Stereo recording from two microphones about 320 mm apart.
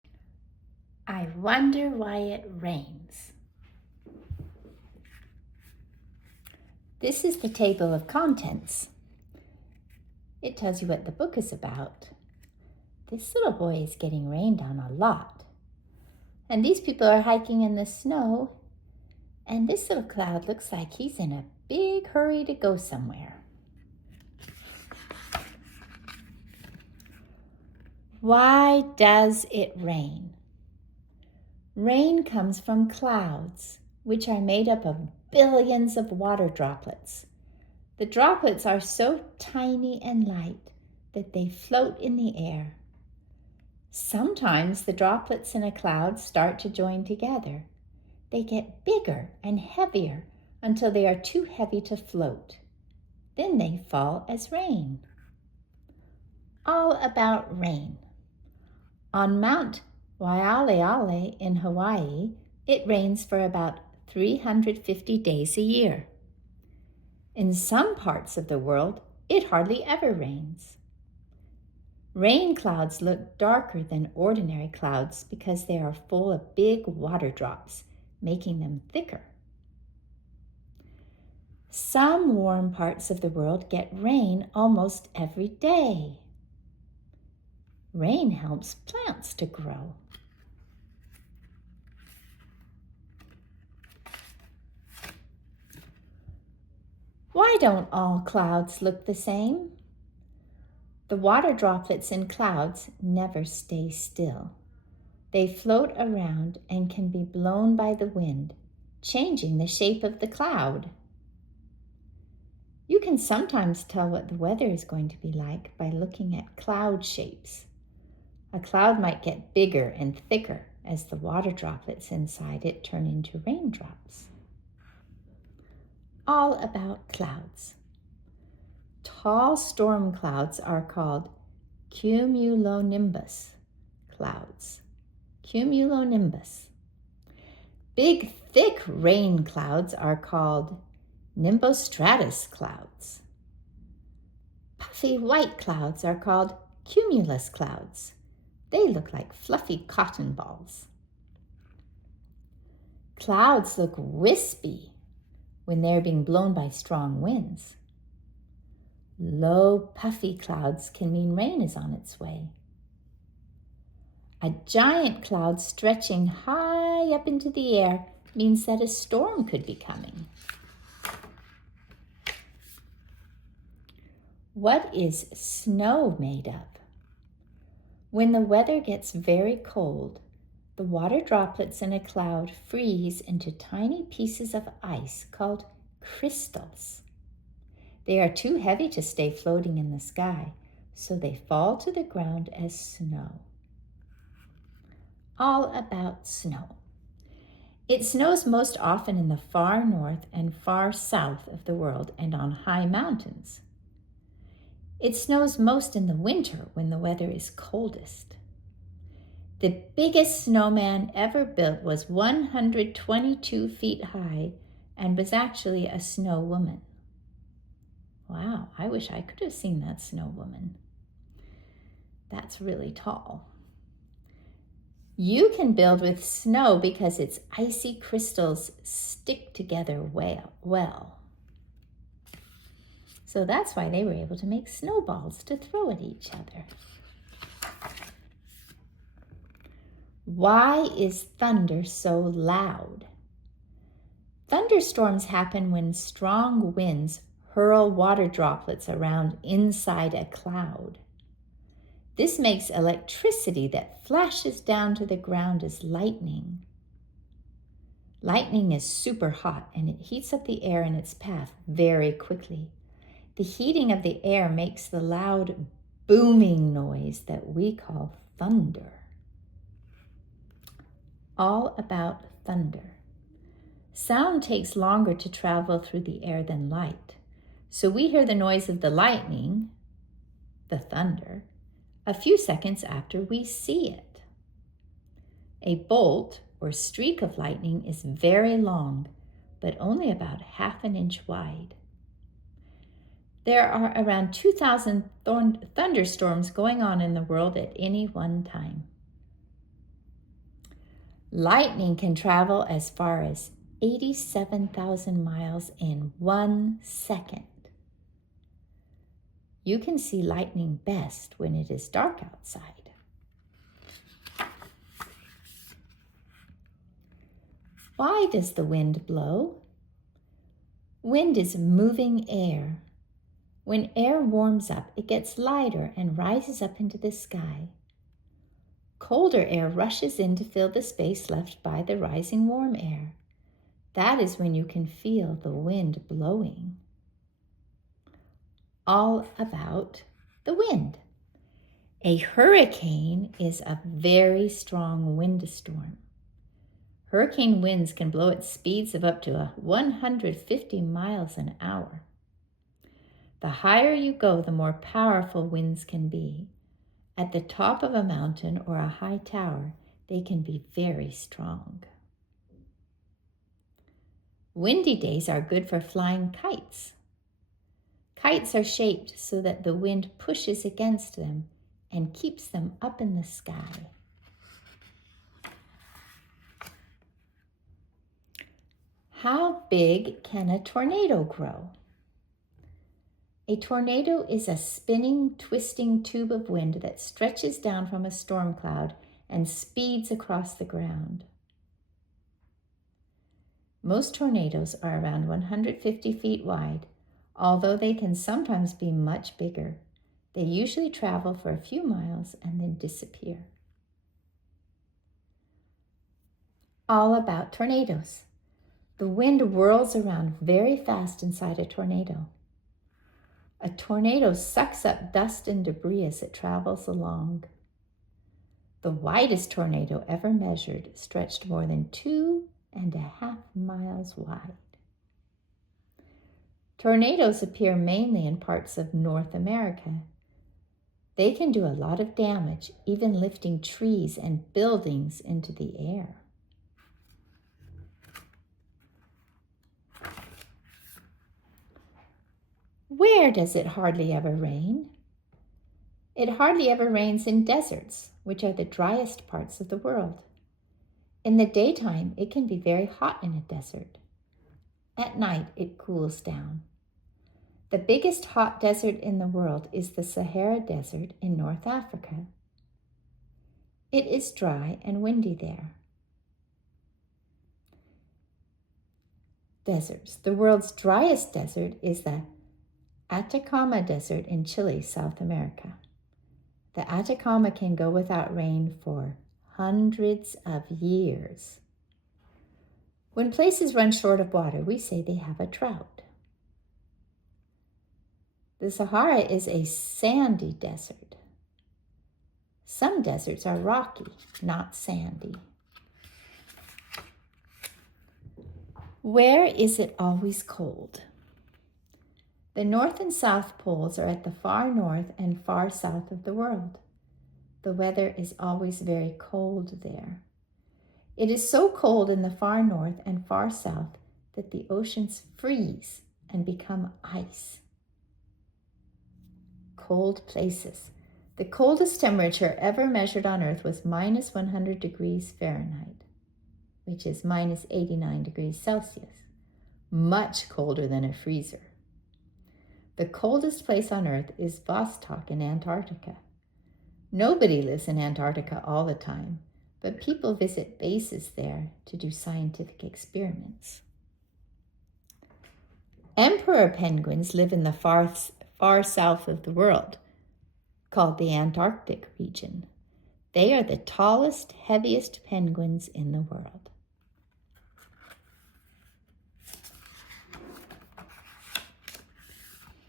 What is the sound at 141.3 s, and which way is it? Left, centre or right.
Speech, centre.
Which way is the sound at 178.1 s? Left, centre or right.
Centre.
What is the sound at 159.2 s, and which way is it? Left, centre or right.
Speech, centre.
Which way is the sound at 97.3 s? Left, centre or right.
Centre.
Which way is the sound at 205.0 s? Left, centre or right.
Centre.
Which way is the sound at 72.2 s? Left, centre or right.
Centre.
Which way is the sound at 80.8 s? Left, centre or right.
Centre.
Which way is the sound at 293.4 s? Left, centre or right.
Centre.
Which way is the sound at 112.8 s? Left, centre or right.
Centre.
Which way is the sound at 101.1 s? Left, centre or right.
Centre.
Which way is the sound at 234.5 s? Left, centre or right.
Centre.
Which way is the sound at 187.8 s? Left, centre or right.
Centre.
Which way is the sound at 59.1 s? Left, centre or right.
Centre.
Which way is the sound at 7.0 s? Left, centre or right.
Centre.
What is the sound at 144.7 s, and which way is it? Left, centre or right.
Speech, centre.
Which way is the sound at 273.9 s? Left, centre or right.
Centre.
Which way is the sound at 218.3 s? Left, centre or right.
Centre.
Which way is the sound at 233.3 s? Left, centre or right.
Centre.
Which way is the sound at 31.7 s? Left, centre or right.
Centre.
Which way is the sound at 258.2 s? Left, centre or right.
Centre.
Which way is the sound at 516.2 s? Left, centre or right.
Centre.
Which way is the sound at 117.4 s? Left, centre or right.
Centre.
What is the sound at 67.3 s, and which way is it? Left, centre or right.
A woman's voice, centre.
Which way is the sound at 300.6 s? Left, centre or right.
Centre.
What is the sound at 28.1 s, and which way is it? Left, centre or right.
A woman's voice, centre.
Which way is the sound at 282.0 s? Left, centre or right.
Centre.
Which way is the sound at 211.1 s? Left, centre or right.
Centre.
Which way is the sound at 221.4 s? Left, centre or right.
Centre.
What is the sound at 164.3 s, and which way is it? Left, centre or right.
A woman's voice, centre.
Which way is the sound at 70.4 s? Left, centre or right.
Centre.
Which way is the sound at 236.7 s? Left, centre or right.
Centre.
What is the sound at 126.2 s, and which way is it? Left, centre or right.
A woman's voice, centre.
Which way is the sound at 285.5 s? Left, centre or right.
Centre.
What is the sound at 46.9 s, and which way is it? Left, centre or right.
A woman's voice, centre.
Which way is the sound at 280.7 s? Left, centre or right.
Centre.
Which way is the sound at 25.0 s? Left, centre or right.
Centre.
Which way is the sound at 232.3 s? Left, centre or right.
Centre.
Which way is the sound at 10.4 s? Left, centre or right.
Centre.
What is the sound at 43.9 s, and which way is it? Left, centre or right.
Speech, centre.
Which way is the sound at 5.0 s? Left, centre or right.
Centre.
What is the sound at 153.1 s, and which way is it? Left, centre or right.
Speech, centre.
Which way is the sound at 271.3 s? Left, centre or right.
Centre.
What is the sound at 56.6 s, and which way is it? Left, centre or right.
Speech, centre.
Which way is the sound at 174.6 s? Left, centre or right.
Centre.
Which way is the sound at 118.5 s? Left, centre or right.
Centre.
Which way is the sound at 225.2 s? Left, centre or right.
Centre.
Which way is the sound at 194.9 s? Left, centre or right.
Centre.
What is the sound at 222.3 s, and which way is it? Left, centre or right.
Speech, centre.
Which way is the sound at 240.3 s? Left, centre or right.
Centre.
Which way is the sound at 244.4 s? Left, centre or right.
Centre.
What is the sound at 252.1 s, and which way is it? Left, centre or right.
A woman's voice, centre.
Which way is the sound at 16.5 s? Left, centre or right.
Centre.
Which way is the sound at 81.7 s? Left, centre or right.
Centre.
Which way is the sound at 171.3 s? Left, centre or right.
Centre.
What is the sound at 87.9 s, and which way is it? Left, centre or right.
A woman's voice, centre.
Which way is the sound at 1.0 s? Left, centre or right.
Centre.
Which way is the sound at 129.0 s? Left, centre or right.
Centre.